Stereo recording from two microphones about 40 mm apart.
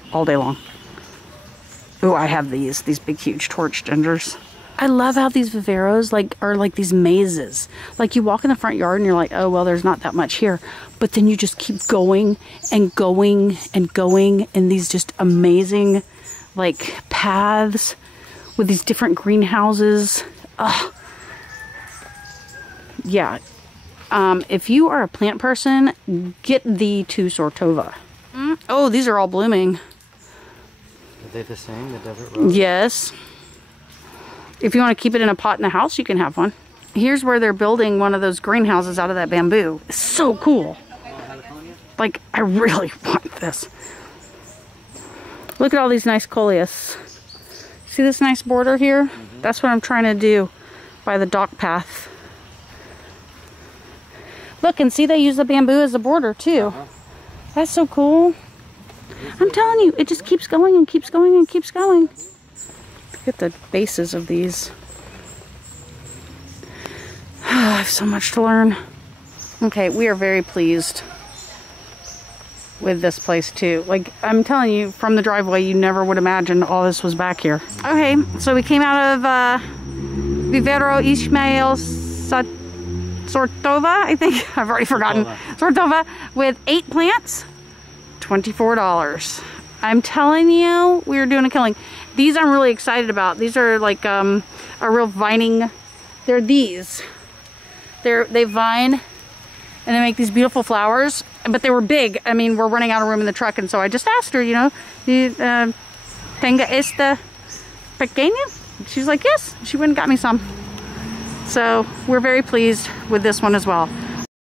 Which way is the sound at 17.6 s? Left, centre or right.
Left.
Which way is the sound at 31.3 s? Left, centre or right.
Centre.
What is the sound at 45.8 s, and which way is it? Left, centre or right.
Speech, left.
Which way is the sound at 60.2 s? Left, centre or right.
Left.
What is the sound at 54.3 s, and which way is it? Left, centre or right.
Speech, centre.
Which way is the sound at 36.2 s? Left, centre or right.
Centre.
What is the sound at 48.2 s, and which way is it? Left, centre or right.
Speech, centre.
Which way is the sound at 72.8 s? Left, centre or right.
Centre.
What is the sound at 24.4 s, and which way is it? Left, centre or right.
Speech, left.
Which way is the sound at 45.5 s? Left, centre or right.
Left.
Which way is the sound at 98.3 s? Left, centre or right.
Centre.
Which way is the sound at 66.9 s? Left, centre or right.
Centre.